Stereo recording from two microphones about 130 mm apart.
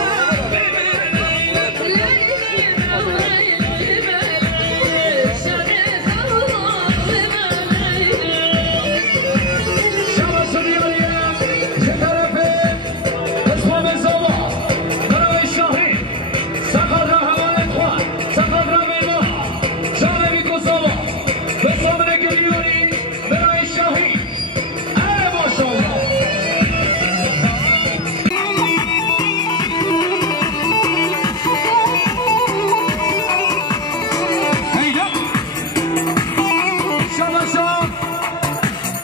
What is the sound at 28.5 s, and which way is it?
Music, 30° left (ahead or behind).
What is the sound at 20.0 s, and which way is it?
Music, 40° right (ahead or behind).